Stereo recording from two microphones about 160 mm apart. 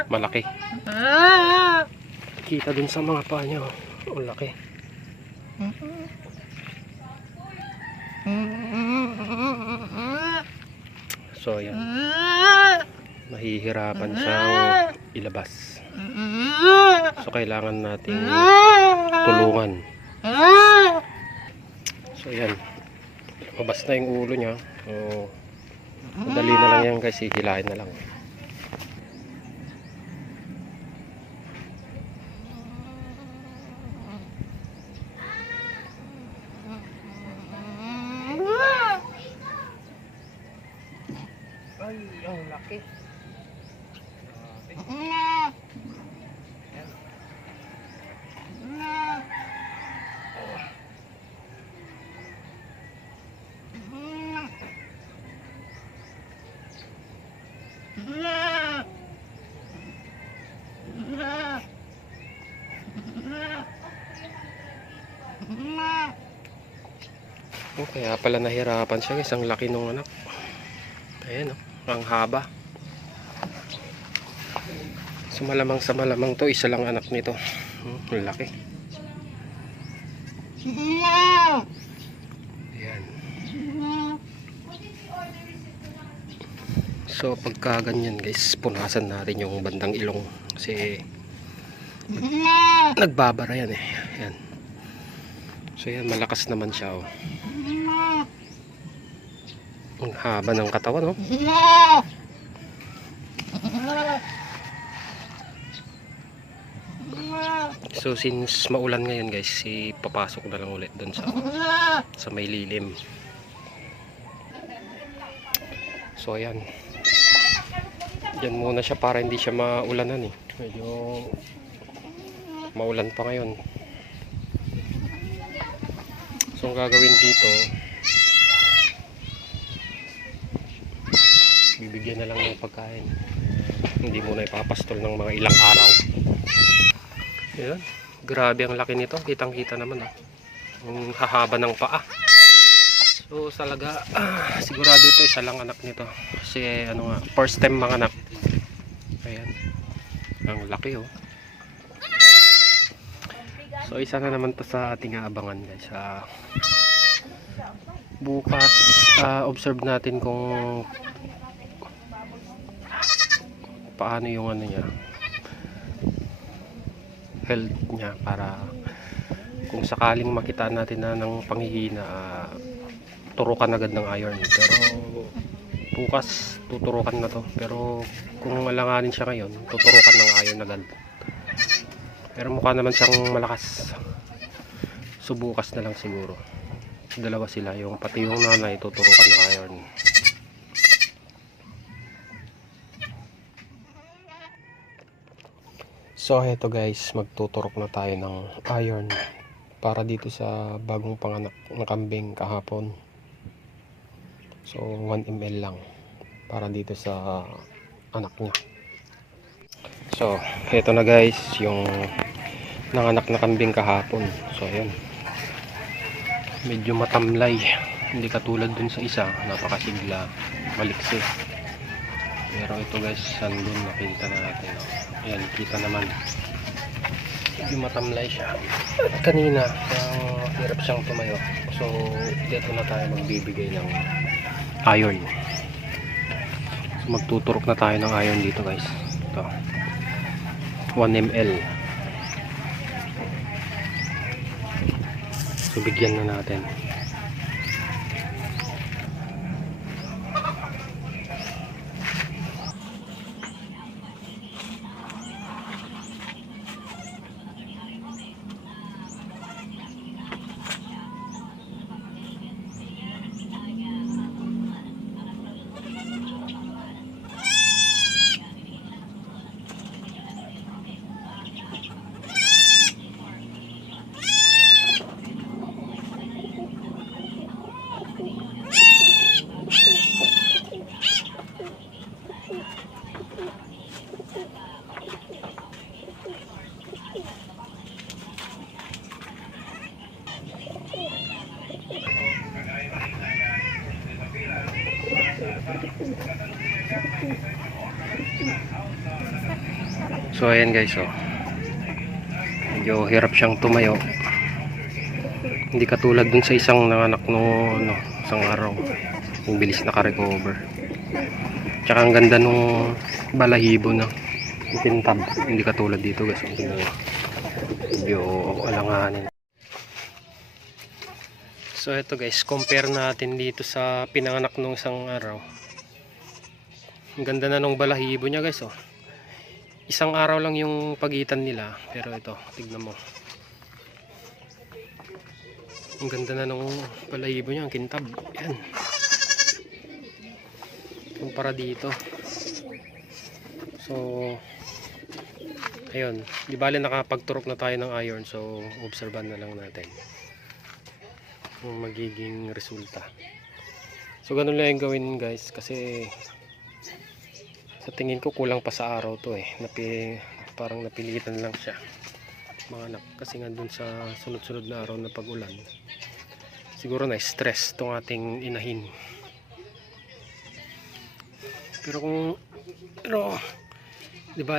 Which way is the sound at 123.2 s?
20° left (ahead or behind).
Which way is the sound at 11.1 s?
5° left (ahead or behind).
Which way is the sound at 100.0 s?
10° right (ahead or behind).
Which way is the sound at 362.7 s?
20° left (ahead or behind).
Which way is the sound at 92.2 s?
65° left (ahead or behind).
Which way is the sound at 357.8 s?
5° left (ahead or behind).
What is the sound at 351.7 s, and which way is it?
Speech, 10° left (ahead or behind).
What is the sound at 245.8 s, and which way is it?
Speech, centre (ahead or behind).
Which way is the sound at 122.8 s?
5° left (ahead or behind).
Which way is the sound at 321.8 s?
5° left (ahead or behind).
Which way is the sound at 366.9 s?
5° left (ahead or behind).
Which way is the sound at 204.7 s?
25° left (ahead or behind).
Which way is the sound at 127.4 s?
25° left (ahead or behind).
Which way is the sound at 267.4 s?
Centre (ahead or behind).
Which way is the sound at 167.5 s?
10° left (ahead or behind).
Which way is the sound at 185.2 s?
10° left (ahead or behind).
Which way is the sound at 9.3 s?
30° right (ahead or behind).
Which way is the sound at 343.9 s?
25° left (ahead or behind).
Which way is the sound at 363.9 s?
15° left (ahead or behind).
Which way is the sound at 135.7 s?
15° right (ahead or behind).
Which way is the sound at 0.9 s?
15° right (ahead or behind).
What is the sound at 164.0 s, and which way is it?
Speech, 10° left (ahead or behind).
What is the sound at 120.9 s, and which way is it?
Speech, 35° left (ahead or behind).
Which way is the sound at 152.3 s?
15° right (ahead or behind).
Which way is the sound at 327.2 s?
10° left (ahead or behind).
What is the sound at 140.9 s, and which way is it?
Speech, 5° left (ahead or behind).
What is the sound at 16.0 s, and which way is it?
Speech, 5° right (ahead or behind).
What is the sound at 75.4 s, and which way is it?
Speech, 5° left (ahead or behind).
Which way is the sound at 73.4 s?
15° left (ahead or behind).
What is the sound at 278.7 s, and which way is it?
Cat, 5° left (ahead or behind).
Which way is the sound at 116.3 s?
5° left (ahead or behind).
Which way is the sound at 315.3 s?
5° left (ahead or behind).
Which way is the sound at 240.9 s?
Centre (ahead or behind).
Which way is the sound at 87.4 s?
5° right (ahead or behind).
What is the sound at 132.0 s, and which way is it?
Speech, 20° left (ahead or behind).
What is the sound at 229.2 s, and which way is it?
A man's voice, centre (ahead or behind).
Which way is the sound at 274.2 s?
Centre (ahead or behind).